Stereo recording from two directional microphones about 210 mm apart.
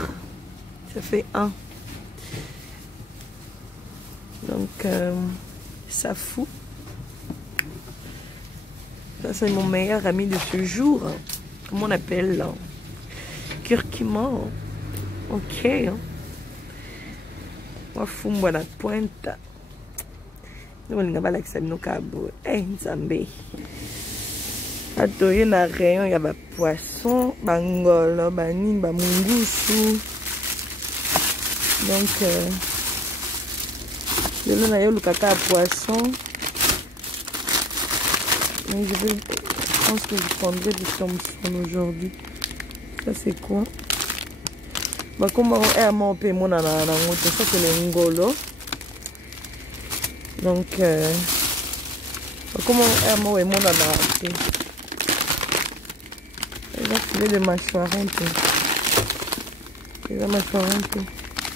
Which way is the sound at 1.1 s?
Centre (ahead or behind).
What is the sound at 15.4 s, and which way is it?
Speech, 5° left (ahead or behind).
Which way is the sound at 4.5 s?
10° left (ahead or behind).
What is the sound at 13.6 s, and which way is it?
Speech, 5° left (ahead or behind).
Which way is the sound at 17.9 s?
5° left (ahead or behind).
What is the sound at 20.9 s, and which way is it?
Speech, 10° left (ahead or behind).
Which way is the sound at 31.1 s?
10° right (ahead or behind).